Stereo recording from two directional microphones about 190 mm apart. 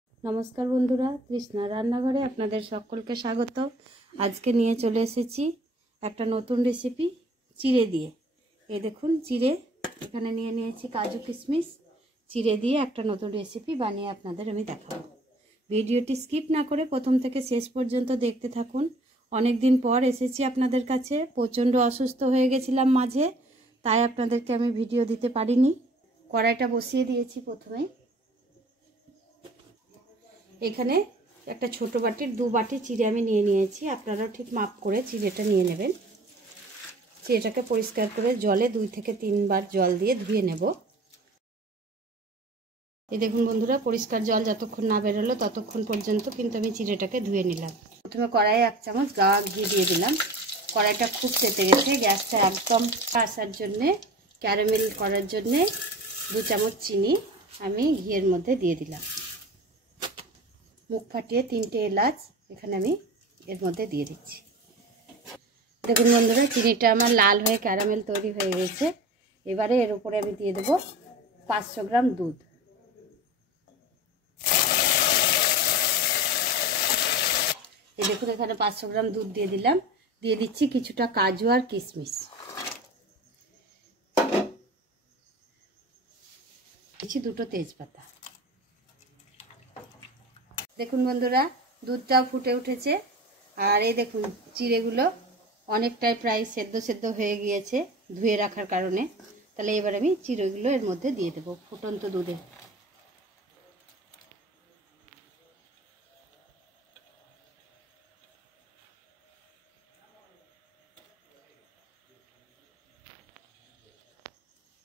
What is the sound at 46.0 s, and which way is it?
Speech, 45° right (ahead or behind).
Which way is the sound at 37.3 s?
50° right (ahead or behind).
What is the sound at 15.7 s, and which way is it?
Speech, 35° right (ahead or behind).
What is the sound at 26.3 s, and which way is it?
A woman's voice, 55° right (ahead or behind).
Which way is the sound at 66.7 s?
50° right (ahead or behind).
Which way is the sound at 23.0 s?
35° right (ahead or behind).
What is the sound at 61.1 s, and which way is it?
Speech, 55° right (ahead or behind).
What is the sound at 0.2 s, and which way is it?
Speech, 20° right (ahead or behind).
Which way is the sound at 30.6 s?
55° right (ahead or behind).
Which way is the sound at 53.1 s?
50° right (ahead or behind).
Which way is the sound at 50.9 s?
55° right (ahead or behind).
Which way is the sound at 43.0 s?
45° right (ahead or behind).